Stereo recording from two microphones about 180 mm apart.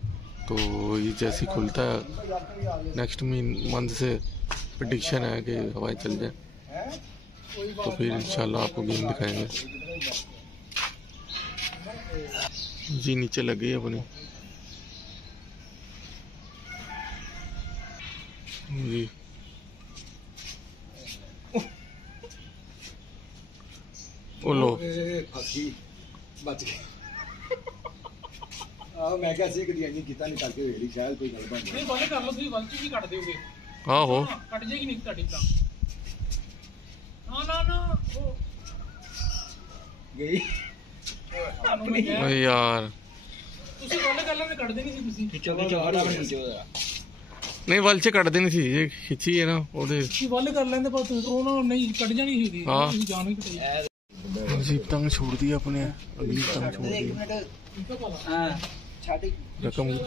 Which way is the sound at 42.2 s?
5° right (ahead or behind).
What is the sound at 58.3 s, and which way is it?
Speech, 25° left (ahead or behind).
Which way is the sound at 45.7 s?
40° right (ahead or behind).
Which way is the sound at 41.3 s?
35° right (ahead or behind).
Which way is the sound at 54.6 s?
5° right (ahead or behind).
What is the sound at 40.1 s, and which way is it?
Speech, 40° right (ahead or behind).